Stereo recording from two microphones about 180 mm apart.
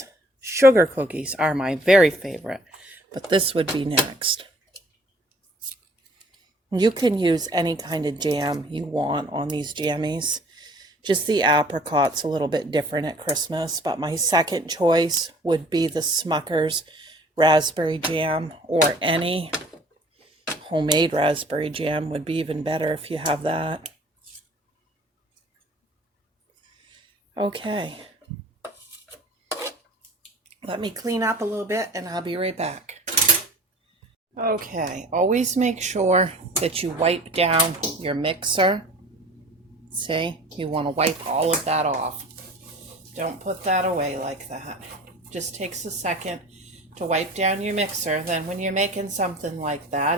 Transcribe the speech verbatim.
Sugar cookies are my very favorite, but this would be next. You can use any kind of jam you want on these jammies. Just the apricot's a little bit different at Christmas, but my second choice would be the Smucker's raspberry jam, or any homemade raspberry jam would be even better if you have that. Okay. Let me clean up a little bit and I'll be right back. Okay, always make sure that you wipe down your mixer. See, you want to wipe all of that off. Don't put that away like that. Just takes a second to wipe down your mixer. Then when you're making something like that,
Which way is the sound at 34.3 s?
55° right (ahead or behind).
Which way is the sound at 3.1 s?
25° right (ahead or behind).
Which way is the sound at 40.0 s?
25° right (ahead or behind).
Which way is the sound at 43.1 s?
40° right (ahead or behind).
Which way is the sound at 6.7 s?
20° right (ahead or behind).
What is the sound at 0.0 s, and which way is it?
Speech, 15° right (ahead or behind).